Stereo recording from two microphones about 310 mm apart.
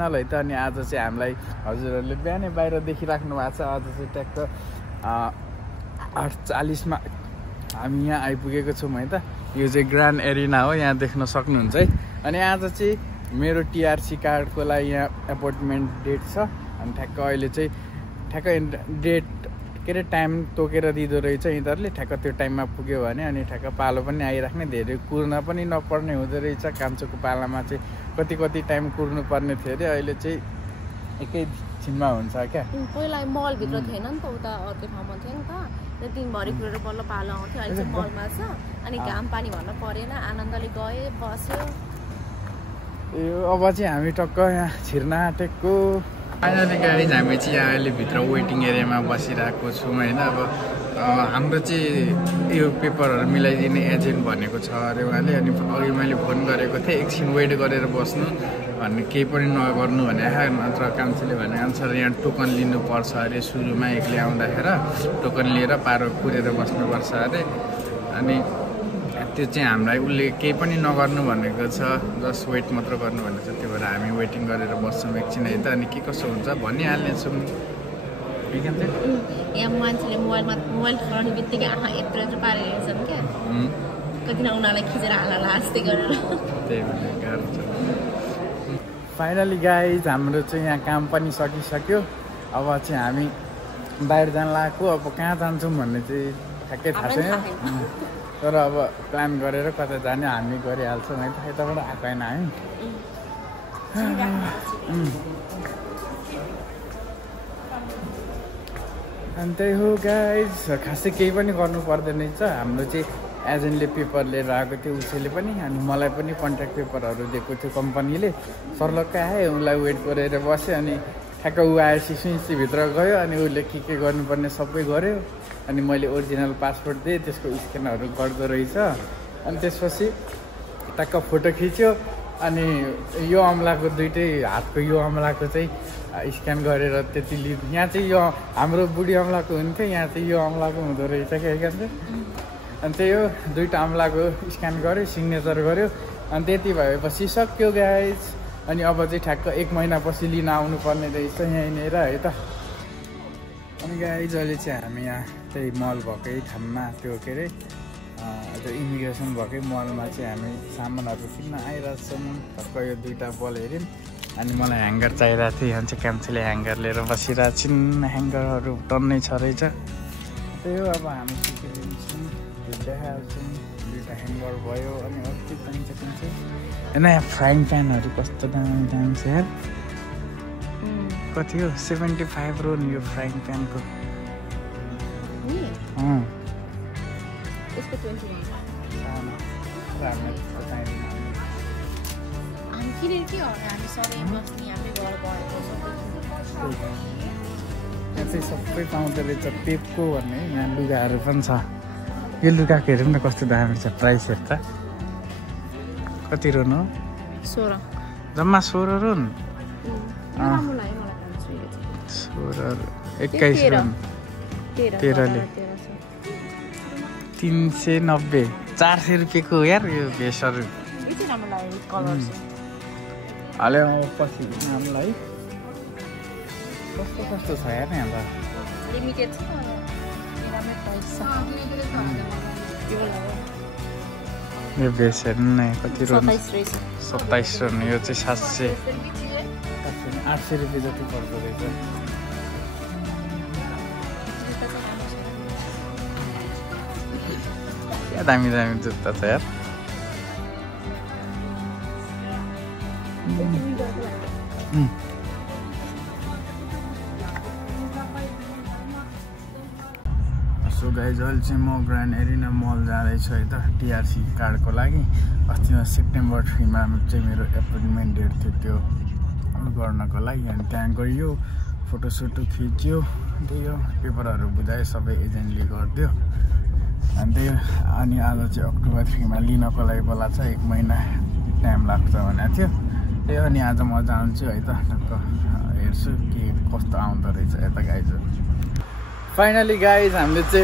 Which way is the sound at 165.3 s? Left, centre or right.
Centre.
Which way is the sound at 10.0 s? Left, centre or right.
Centre.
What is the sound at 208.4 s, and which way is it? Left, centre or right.
Speech, centre.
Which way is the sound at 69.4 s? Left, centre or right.
Centre.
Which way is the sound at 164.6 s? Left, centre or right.
Left.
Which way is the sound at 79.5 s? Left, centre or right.
Centre.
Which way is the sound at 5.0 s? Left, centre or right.
Centre.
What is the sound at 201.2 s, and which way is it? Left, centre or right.
Speech, left.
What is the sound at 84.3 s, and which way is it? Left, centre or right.
Speech, centre.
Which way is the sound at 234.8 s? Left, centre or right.
Centre.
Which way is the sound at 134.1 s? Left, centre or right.
Centre.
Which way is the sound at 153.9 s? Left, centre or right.
Centre.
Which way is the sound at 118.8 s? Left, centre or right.
Centre.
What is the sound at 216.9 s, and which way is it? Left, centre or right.
Speech, centre.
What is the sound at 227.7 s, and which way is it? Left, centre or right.
Speech, centre.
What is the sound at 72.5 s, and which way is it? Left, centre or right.
Speech, centre.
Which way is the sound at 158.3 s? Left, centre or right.
Centre.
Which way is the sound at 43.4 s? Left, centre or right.
Centre.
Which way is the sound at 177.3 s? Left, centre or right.
Centre.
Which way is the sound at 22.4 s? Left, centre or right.
Centre.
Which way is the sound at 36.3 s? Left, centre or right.
Centre.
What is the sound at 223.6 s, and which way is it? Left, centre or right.
Speech, centre.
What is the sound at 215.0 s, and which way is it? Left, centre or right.
Speech, centre.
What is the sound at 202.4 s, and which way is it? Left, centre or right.
Speech, centre.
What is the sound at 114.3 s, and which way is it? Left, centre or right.
Speech, centre.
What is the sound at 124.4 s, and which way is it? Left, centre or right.
Speech, centre.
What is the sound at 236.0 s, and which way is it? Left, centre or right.
Speech, centre.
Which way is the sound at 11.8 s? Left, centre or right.
Centre.